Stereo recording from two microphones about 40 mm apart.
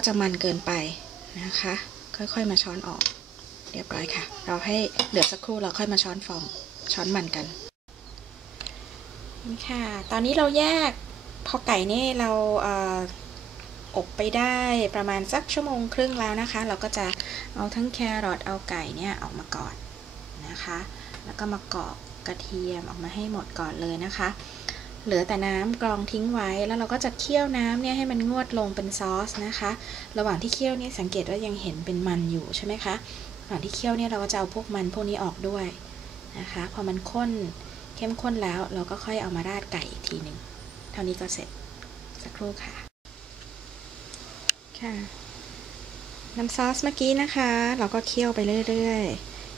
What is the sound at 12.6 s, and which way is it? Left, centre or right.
Speech, centre.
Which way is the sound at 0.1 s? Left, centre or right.
Centre.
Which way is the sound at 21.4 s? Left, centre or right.
Centre.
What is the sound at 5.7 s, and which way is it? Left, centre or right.
Speech, left.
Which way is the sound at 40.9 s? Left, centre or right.
Centre.